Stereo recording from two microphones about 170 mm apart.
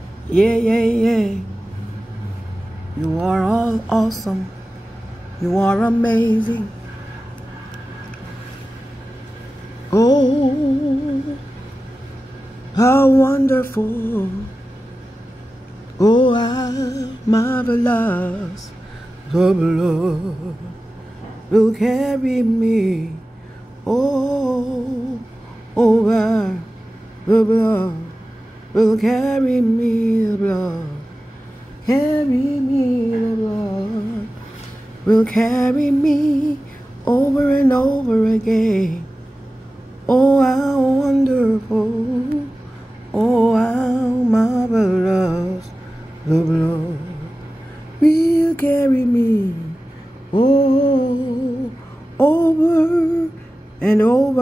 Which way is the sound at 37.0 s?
15° left (ahead or behind).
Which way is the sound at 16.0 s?
30° left (ahead or behind).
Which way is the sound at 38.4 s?
Centre (ahead or behind).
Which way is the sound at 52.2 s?
10° left (ahead or behind).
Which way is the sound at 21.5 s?
Centre (ahead or behind).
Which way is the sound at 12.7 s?
15° left (ahead or behind).